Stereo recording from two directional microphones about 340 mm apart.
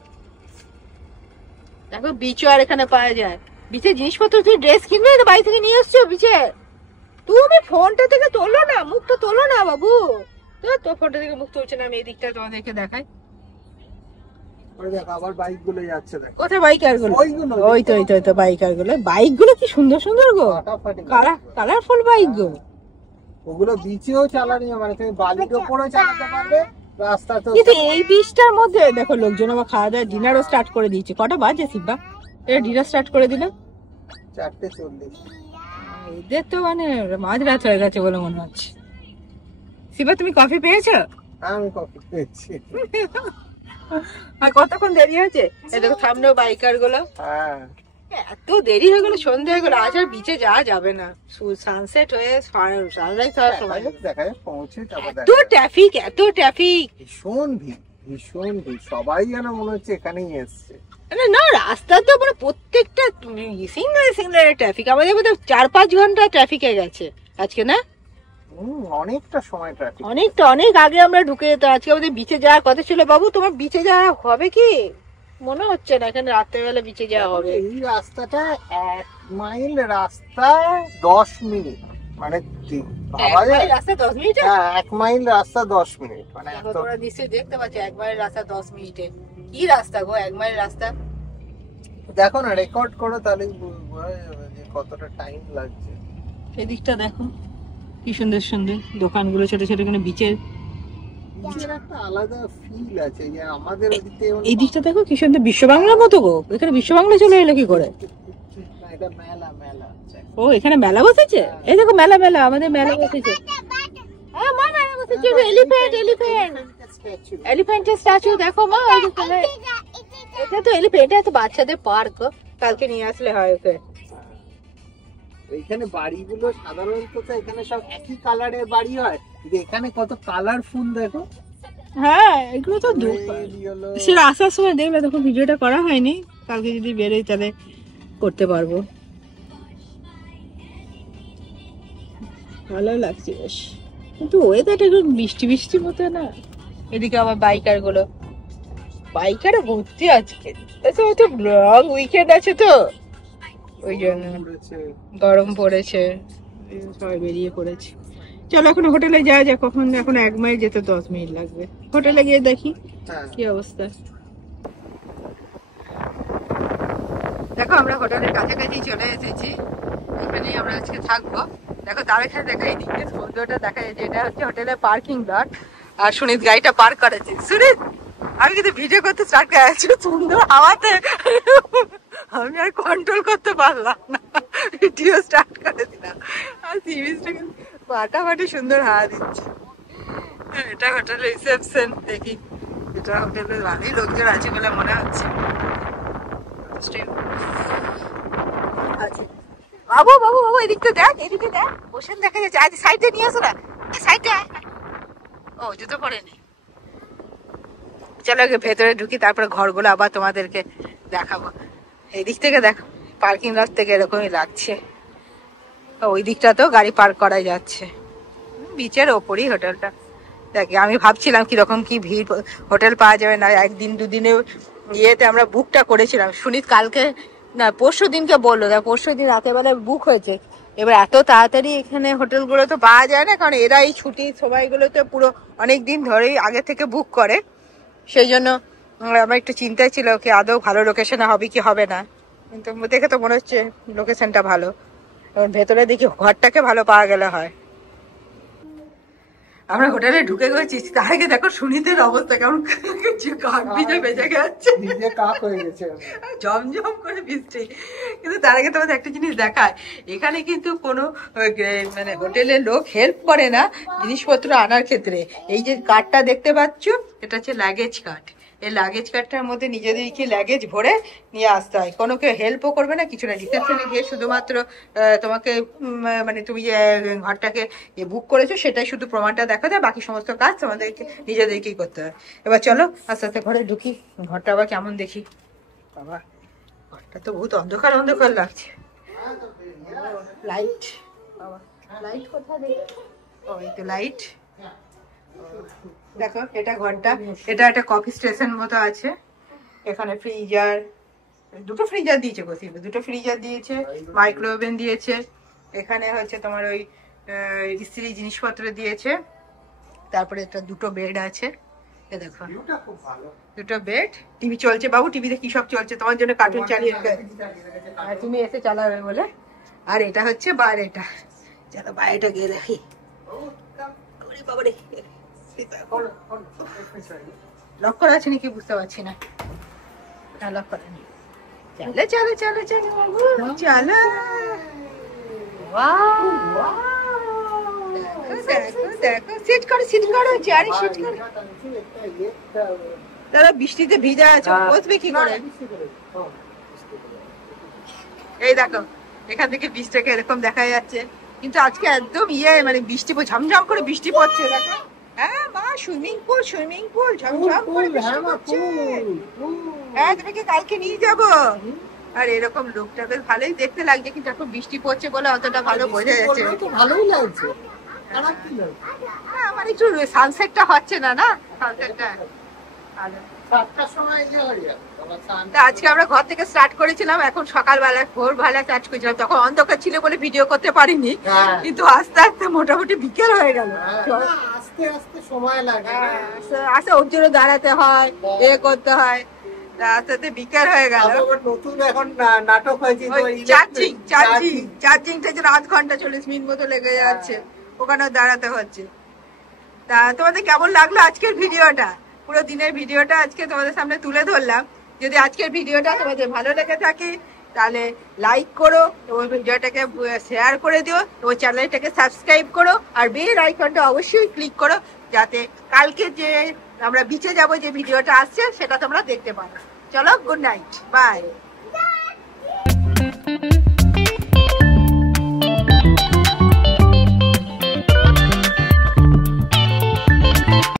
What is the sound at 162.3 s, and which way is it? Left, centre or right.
Speech, centre.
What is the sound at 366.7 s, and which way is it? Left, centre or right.
Speech, centre.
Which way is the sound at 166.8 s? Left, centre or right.
Centre.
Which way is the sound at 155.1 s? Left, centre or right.
Centre.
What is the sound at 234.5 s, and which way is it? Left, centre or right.
Speech, right.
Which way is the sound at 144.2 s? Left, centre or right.
Centre.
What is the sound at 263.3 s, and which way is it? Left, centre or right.
A woman's voice, centre.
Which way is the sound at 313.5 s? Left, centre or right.
Centre.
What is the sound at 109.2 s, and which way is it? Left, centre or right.
Speech, left.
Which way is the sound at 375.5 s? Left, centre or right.
Centre.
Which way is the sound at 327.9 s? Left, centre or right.
Centre.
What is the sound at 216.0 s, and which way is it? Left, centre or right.
Speech, centre.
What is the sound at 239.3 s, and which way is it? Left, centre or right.
Speech, centre.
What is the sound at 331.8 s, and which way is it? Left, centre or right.
A woman's voice, centre.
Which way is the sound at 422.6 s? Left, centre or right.
Centre.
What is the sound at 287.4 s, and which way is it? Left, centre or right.
A woman's voice, centre.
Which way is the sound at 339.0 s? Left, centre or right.
Centre.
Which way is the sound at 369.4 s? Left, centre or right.
Centre.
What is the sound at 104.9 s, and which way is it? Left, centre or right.
Speech, centre.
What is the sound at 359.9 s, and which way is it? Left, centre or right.
A woman's voice, centre.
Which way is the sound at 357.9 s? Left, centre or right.
Centre.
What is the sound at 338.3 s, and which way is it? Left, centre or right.
Chatter, centre.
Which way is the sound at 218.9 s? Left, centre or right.
Centre.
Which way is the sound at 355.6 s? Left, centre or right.
Centre.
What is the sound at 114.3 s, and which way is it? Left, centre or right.
Music, centre.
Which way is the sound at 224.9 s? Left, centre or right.
Centre.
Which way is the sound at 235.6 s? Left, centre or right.
Centre.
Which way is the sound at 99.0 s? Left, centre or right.
Centre.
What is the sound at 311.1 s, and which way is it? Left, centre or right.
A woman's voice, centre.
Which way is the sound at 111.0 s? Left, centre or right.
Centre.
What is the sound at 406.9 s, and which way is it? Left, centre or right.
A woman's voice, centre.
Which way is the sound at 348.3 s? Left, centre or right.
Centre.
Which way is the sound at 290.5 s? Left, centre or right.
Centre.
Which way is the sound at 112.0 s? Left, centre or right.
Centre.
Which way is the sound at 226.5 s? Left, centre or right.
Centre.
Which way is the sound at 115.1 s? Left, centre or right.
Centre.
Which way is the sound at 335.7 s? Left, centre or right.
Centre.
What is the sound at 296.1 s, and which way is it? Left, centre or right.
Speech, centre.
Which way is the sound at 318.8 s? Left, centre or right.
Centre.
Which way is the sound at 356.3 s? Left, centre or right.
Centre.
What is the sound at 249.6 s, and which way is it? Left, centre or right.
Speech, centre.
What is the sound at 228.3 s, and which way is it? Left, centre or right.
Speech, centre.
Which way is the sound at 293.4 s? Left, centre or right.
Centre.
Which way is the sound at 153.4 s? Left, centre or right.
Centre.